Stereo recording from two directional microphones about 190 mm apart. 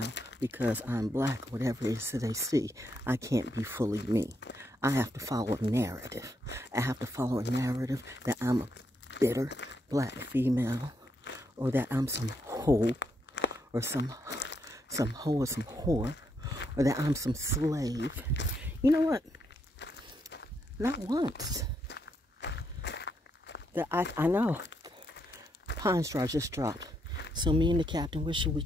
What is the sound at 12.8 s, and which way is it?
Crumpling, 65° left (ahead or behind).